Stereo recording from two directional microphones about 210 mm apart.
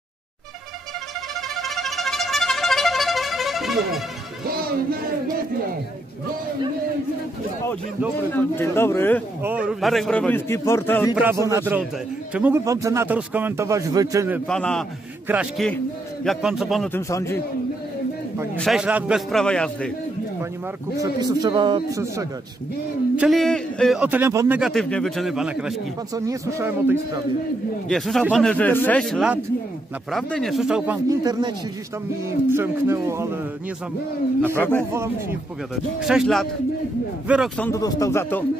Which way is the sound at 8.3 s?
10° left (ahead or behind).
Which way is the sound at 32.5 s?
10° right (ahead or behind).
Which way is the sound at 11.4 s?
10° right (ahead or behind).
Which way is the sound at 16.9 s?
15° left (ahead or behind).